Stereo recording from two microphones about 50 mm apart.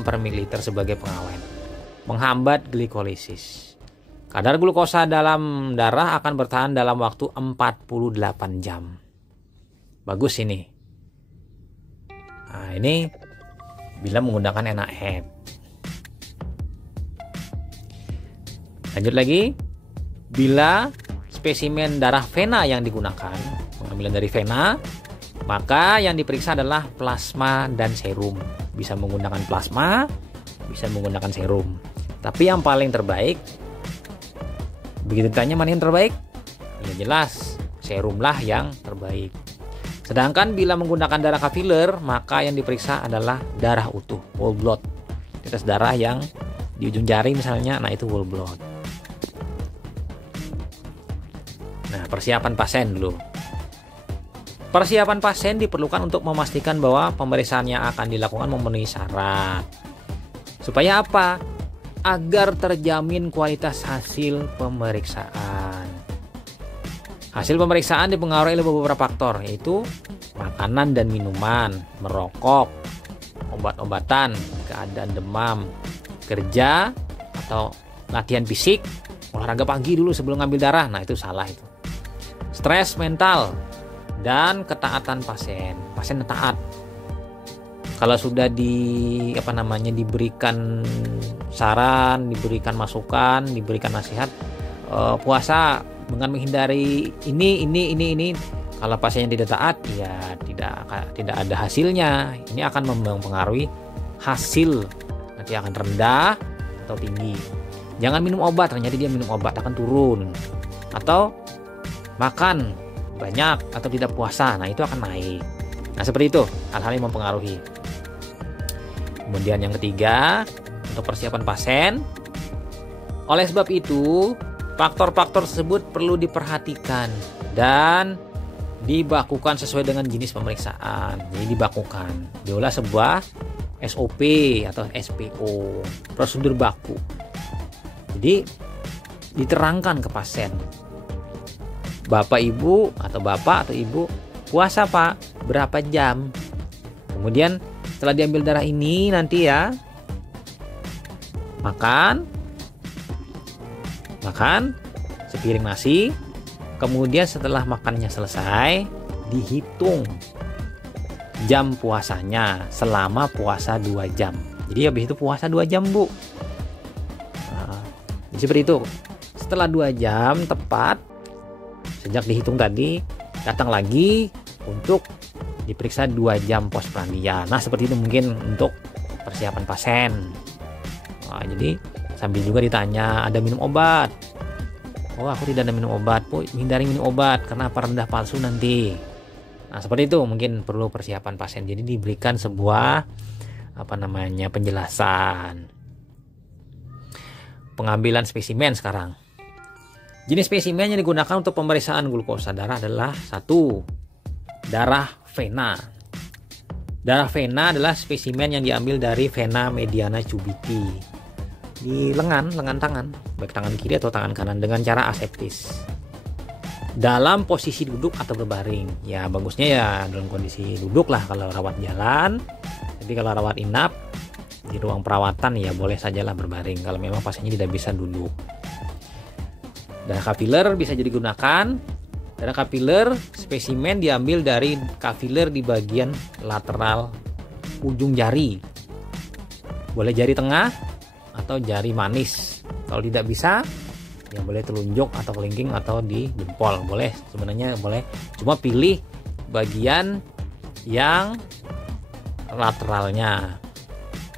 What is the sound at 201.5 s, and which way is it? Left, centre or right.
Speech, left.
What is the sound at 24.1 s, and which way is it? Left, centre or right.
Speech, centre.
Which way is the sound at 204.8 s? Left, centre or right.
Right.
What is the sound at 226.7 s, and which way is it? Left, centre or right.
Speech, centre.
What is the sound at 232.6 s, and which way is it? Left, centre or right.
Speech, centre.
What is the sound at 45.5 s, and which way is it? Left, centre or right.
Speech, left.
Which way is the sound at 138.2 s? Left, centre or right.
Centre.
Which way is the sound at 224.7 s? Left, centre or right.
Centre.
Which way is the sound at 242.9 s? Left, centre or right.
Right.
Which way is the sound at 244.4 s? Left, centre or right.
Right.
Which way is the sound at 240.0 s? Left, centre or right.
Centre.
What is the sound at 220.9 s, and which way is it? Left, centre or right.
Speech, left.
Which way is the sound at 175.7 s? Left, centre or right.
Centre.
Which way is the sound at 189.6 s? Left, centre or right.
Centre.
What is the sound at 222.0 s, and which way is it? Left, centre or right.
Speech, left.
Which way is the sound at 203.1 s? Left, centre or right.
Centre.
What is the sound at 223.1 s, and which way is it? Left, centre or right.
Speech, left.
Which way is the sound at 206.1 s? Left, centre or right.
Centre.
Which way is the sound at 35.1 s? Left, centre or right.
Centre.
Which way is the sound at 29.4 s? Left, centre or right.
Right.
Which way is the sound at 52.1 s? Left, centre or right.
Centre.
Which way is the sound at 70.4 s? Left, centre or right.
Centre.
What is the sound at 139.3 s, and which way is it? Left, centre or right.
Speech, left.